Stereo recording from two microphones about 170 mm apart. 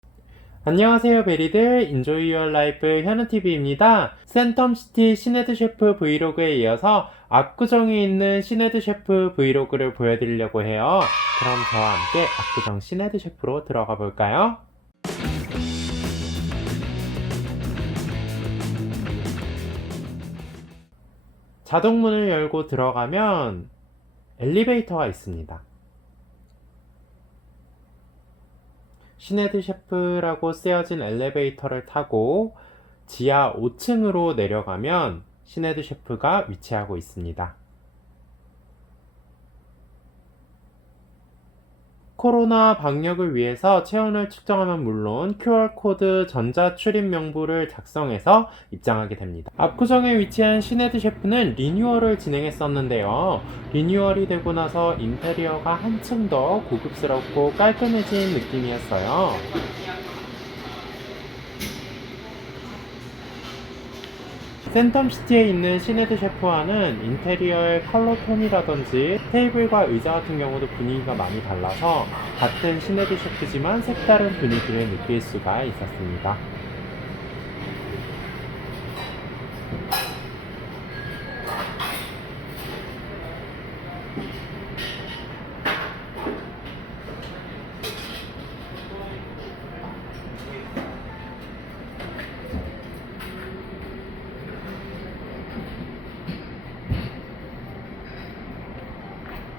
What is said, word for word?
안녕하세요 베리들, Enjoy Your Life 현우티비입니다. 센텀시티 신헤드 셰프 브이로그에 이어서 압구정에 있는 신헤드 셰프 브이로그를 보여드리려고 해요. 그럼 저와 함께 압구정 신헤드 셰프로 들어가 볼까요? 자동문을 열고 들어가면 엘리베이터가 있습니다. 신헤드 셰프라고 쓰여진 엘리베이터를 타고 지하 오 층으로 내려가면 신헤드 셰프가 위치하고 있습니다. 코로나 방역을 위해서 체온을 측정하면 물론 큐알코드 전자 출입 명부를 작성해서 입장하게 됩니다. 압구정에 위치한 신헤드 셰프는 리뉴얼을 진행했었는데요. 리뉴얼이 되고 나서 인테리어가 한층 더 고급스럽고 깔끔해진 느낌이었어요. 센텀시티에 있는 신헤드 셰프와는 인테리어의 컬러 톤이라든지 테이블과 의자 같은 경우도 분위기가 많이 달라서 같은 신헤드 셰프지만 색다른 분위기를 느낄 수가 있었습니다.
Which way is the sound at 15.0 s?
Centre (ahead or behind).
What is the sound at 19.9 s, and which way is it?
Music, centre (ahead or behind).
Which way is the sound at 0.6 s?
30° left (ahead or behind).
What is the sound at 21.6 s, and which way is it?
Speech, 30° left (ahead or behind).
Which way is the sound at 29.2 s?
30° left (ahead or behind).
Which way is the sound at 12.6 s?
35° left (ahead or behind).